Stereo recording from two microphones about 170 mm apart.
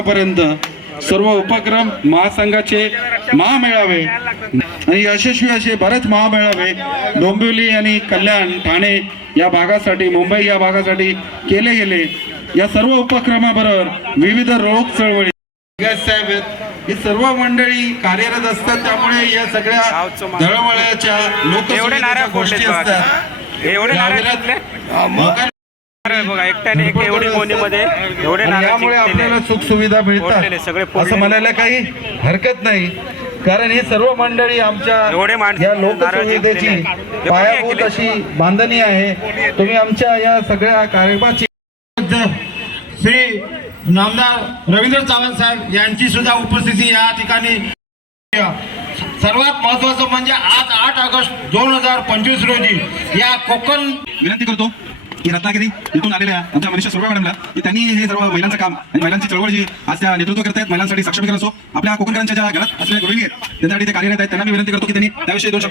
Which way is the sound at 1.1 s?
90° right.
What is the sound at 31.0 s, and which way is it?
A man's voice, 75° right (ahead or behind).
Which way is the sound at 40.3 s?
50° right (ahead or behind).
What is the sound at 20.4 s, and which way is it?
A man's voice, 35° right (ahead or behind).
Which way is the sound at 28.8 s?
70° right (ahead or behind).